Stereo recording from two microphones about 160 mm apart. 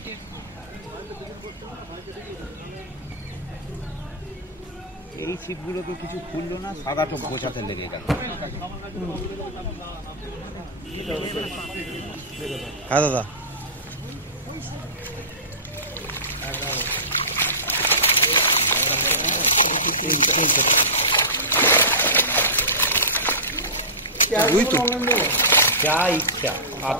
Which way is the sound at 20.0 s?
55° left (ahead or behind).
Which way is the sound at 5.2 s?
20° left (ahead or behind).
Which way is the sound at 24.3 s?
10° left (ahead or behind).